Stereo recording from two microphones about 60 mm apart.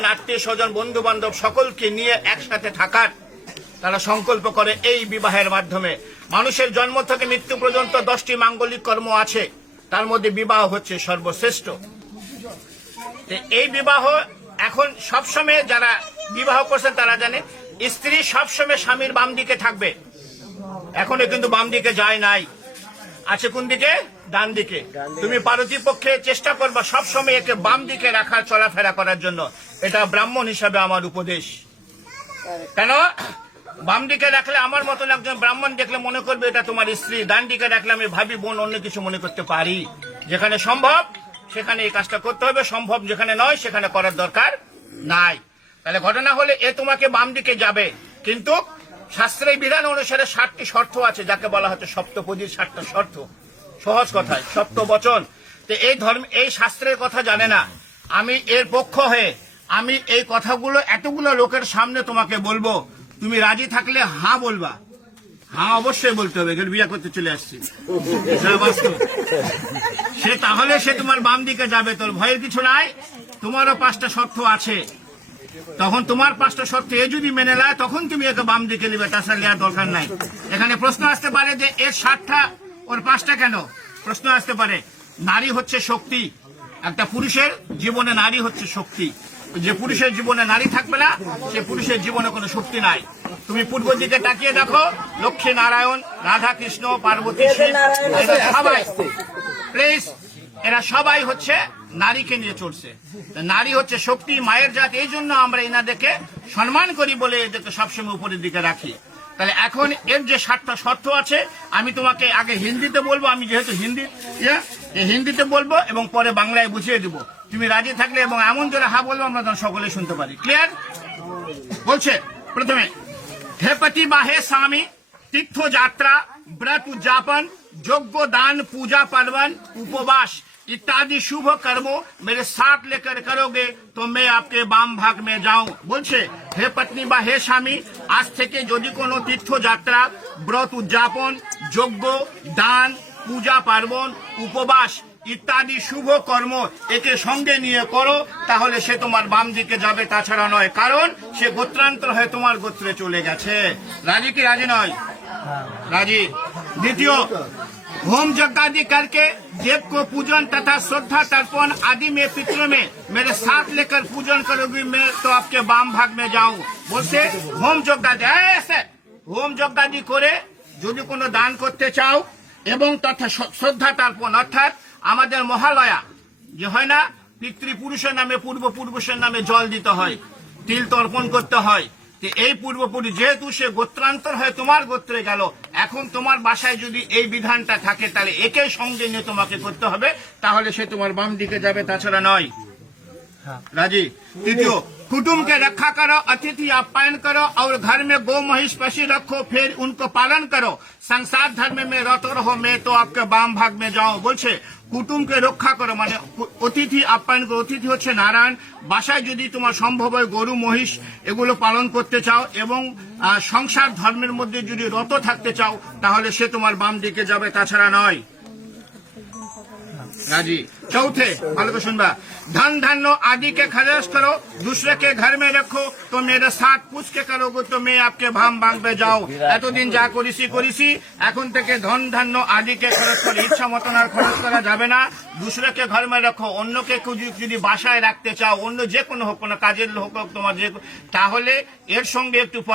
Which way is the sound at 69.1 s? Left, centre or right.
Right.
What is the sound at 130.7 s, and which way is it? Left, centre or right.
A man's voice, right.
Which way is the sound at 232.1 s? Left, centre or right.
Centre.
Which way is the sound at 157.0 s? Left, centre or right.
Centre.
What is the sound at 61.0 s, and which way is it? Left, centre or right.
A man's voice, centre.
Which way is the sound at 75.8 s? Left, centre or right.
Centre.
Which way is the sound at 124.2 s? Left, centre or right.
Centre.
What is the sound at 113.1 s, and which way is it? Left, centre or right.
A man's voice, centre.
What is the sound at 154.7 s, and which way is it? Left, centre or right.
A man's voice, centre.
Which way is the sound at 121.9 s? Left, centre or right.
Centre.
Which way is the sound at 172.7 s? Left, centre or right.
Right.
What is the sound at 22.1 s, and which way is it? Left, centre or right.
Speech, centre.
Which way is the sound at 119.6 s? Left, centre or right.
Centre.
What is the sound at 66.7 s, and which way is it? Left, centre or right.
A man's voice, right.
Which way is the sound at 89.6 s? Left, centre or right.
Right.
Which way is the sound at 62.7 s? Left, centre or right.
Centre.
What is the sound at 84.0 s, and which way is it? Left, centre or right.
A man's voice, centre.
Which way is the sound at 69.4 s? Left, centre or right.
Right.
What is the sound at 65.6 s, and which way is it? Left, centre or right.
A man's voice, centre.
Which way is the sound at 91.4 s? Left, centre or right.
Right.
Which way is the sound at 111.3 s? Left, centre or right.
Centre.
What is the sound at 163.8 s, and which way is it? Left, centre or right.
A man's voice, centre.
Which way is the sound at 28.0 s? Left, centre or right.
Centre.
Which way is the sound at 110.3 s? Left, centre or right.
Centre.